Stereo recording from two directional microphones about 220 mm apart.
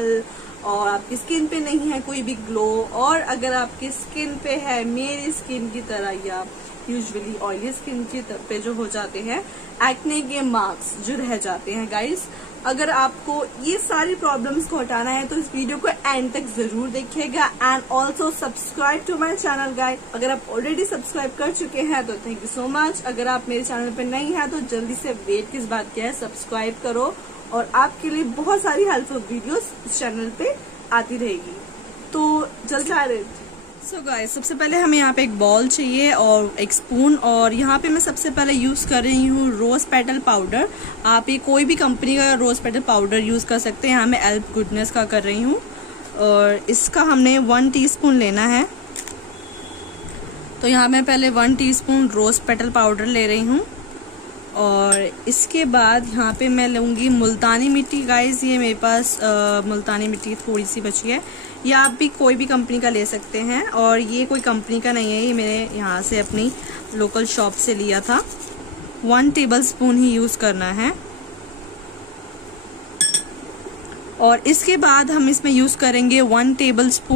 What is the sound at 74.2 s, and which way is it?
A woman's voice, 50° left (ahead or behind).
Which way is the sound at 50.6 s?
50° left (ahead or behind).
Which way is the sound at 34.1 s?
50° left (ahead or behind).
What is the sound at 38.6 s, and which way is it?
A woman's voice, 40° left (ahead or behind).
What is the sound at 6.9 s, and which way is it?
A woman's voice, 5° left (ahead or behind).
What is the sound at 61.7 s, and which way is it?
A woman's voice, 60° left (ahead or behind).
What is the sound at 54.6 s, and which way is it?
Speech, 50° left (ahead or behind).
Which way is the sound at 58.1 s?
50° left (ahead or behind).